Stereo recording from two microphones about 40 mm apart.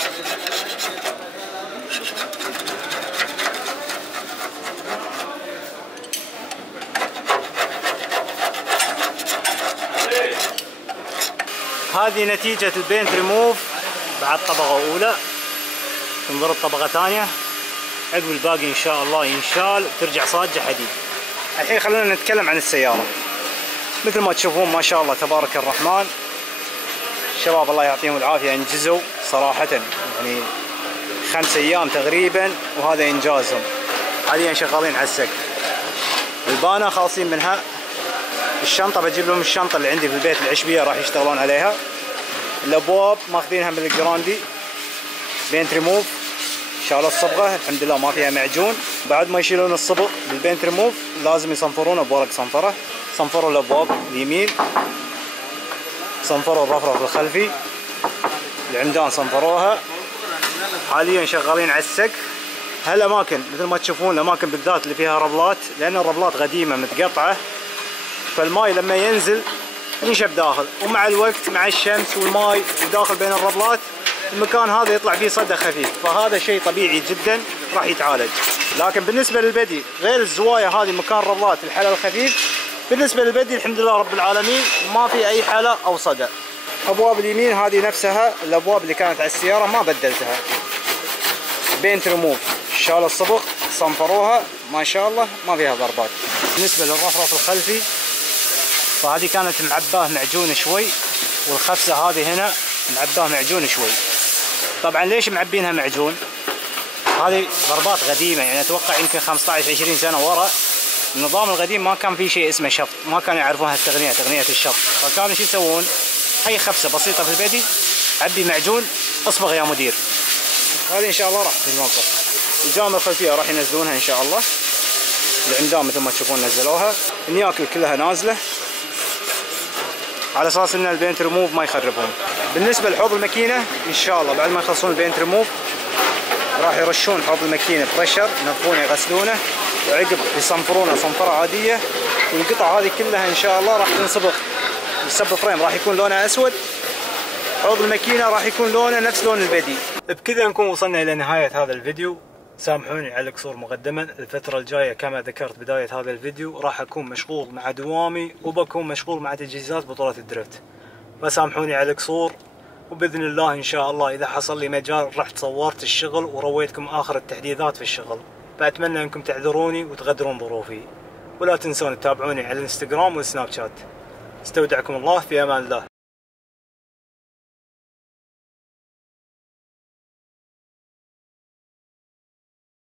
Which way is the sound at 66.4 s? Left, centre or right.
Centre.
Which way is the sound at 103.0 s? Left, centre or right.
Centre.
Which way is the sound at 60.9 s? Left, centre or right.
Centre.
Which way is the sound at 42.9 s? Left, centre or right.
Centre.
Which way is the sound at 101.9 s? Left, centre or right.
Centre.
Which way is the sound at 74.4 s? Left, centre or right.
Centre.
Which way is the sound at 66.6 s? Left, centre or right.
Centre.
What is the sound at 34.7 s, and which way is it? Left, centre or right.
Speech, centre.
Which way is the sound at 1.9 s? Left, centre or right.
Centre.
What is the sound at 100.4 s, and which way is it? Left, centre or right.
Rub, centre.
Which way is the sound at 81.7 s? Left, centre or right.
Centre.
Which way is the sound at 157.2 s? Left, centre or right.
Centre.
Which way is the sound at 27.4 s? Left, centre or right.
Centre.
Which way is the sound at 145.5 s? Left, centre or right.
Centre.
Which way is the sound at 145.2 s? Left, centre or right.
Left.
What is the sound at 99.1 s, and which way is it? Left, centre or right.
Speech, centre.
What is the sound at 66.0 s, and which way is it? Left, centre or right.
Speech, left.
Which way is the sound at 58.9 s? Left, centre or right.
Centre.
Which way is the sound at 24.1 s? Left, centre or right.
Centre.